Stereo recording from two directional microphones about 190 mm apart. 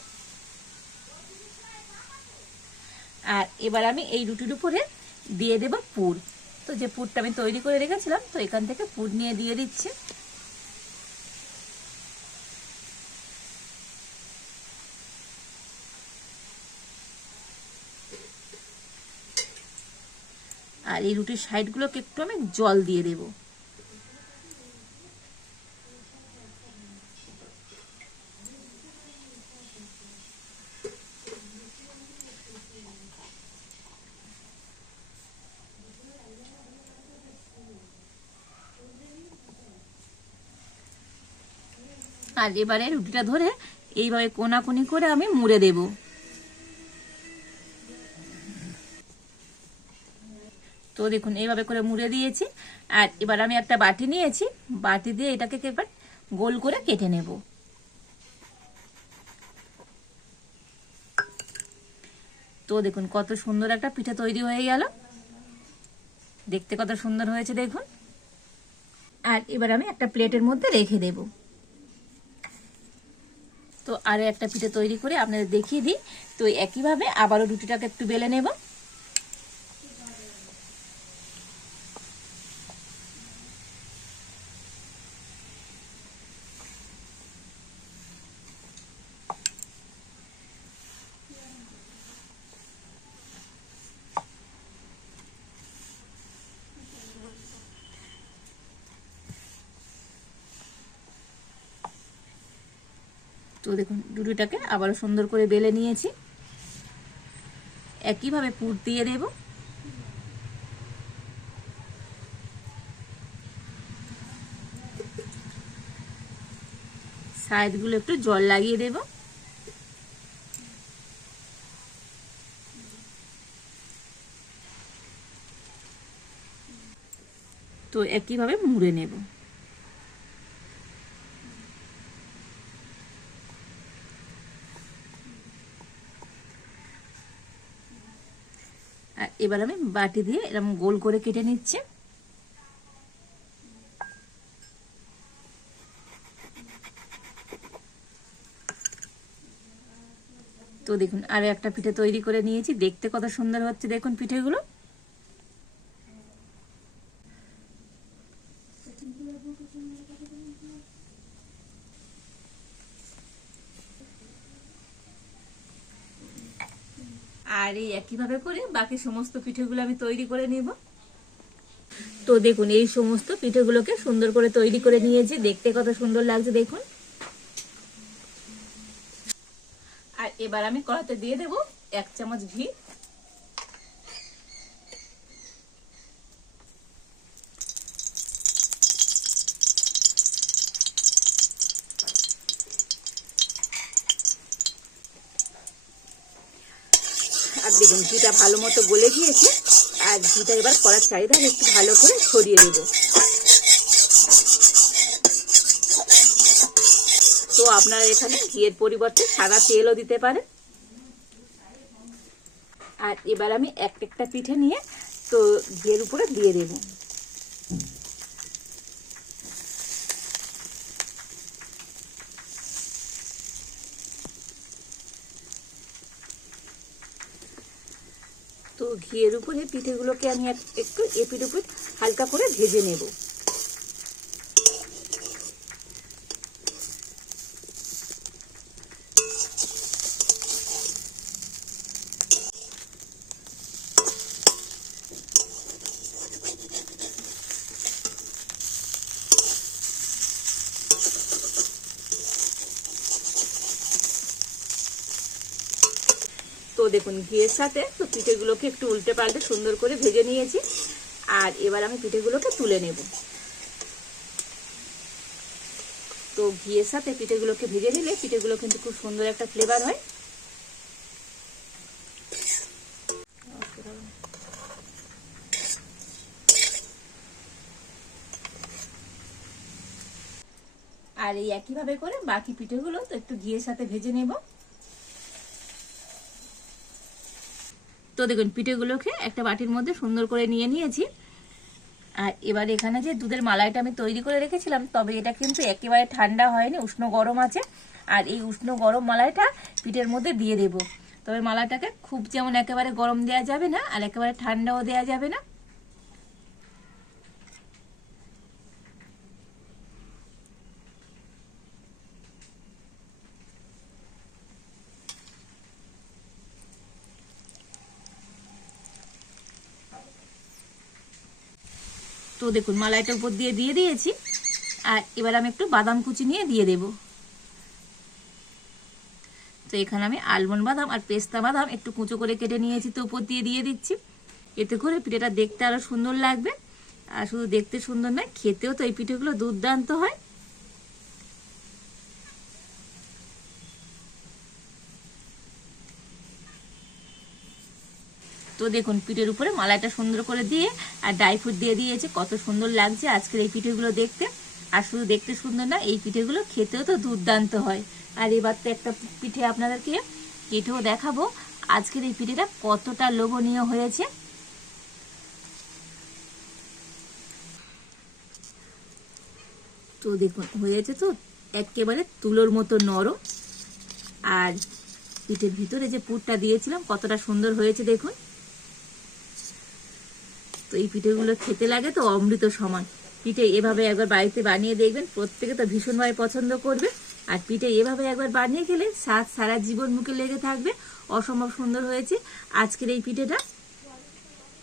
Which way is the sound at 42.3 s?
5° right (ahead or behind).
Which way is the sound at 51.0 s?
5° right (ahead or behind).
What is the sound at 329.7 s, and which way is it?
A woman's voice, centre (ahead or behind).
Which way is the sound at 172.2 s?
5° left (ahead or behind).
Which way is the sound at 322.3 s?
5° right (ahead or behind).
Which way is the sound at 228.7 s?
5° left (ahead or behind).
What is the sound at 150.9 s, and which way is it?
Speech, 5° right (ahead or behind).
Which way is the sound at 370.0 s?
10° right (ahead or behind).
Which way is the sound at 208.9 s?
5° left (ahead or behind).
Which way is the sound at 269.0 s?
10° right (ahead or behind).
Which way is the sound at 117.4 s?
Centre (ahead or behind).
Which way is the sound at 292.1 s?
Centre (ahead or behind).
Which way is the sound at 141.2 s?
25° right (ahead or behind).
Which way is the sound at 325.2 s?
5° right (ahead or behind).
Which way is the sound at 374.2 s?
15° right (ahead or behind).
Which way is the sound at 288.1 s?
Centre (ahead or behind).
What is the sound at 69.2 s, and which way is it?
Speech, 15° right (ahead or behind).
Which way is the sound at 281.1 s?
5° right (ahead or behind).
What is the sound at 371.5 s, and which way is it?
Speech, 10° right (ahead or behind).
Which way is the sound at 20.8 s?
Centre (ahead or behind).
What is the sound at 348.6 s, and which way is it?
Speech, centre (ahead or behind).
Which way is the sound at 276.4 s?
55° right (ahead or behind).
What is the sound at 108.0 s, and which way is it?
A woman's voice, centre (ahead or behind).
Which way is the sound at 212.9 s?
15° left (ahead or behind).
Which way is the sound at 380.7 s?
10° right (ahead or behind).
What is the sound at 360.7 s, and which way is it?
Speech, 10° right (ahead or behind).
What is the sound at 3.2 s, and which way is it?
Speech, 5° right (ahead or behind).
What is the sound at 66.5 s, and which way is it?
Speech, centre (ahead or behind).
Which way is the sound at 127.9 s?
10° right (ahead or behind).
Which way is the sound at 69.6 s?
15° right (ahead or behind).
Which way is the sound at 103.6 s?
5° right (ahead or behind).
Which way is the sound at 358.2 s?
10° left (ahead or behind).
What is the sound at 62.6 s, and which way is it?
Speech, 10° right (ahead or behind).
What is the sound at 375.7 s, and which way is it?
Speech, 15° right (ahead or behind).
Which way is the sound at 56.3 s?
20° right (ahead or behind).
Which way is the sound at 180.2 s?
Centre (ahead or behind).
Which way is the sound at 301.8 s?
Centre (ahead or behind).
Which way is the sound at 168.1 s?
15° right (ahead or behind).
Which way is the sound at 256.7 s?
10° left (ahead or behind).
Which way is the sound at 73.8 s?
Centre (ahead or behind).